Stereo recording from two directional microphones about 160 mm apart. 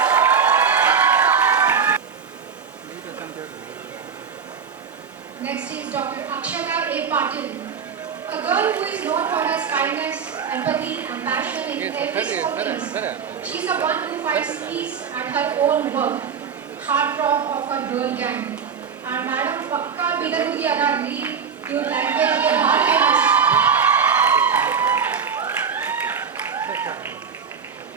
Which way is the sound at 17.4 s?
30° right (ahead or behind).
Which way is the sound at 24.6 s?
10° right (ahead or behind).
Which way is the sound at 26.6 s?
15° right (ahead or behind).